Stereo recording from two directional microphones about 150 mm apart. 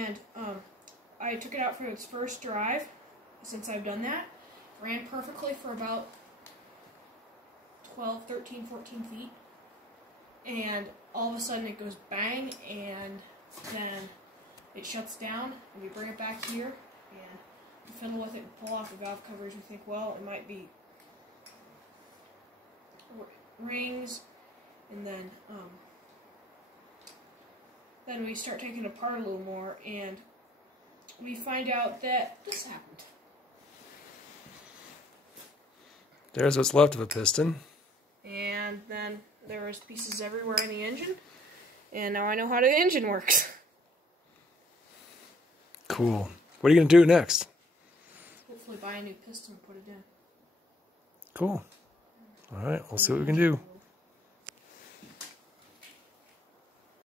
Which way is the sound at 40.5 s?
90° right.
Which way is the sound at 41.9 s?
70° right (ahead or behind).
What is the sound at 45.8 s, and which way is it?
Speech, centre (ahead or behind).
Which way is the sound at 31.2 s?
55° right (ahead or behind).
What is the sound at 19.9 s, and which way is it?
Speech, 50° right (ahead or behind).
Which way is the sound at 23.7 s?
60° right (ahead or behind).